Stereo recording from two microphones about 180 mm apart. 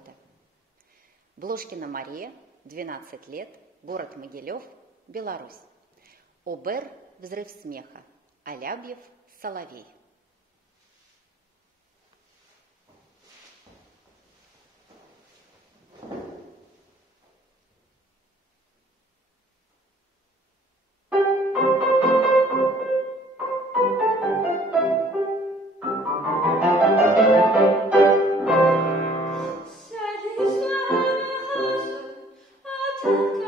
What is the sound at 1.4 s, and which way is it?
A woman's voice, 55° right (ahead or behind).